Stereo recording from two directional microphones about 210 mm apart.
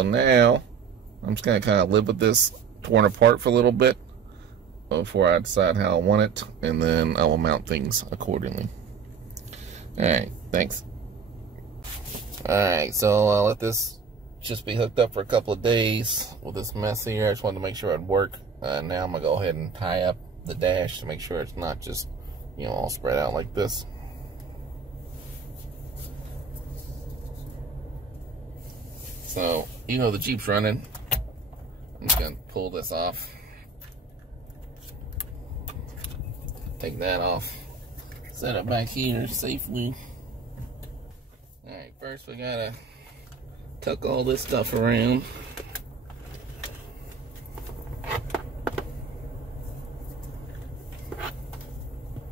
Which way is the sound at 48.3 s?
5° right (ahead or behind).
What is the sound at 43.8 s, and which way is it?
Speech, 50° right (ahead or behind).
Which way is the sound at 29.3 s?
35° right (ahead or behind).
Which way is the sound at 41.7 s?
50° right (ahead or behind).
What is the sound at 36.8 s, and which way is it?
Speech, 50° right (ahead or behind).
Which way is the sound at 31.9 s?
45° right (ahead or behind).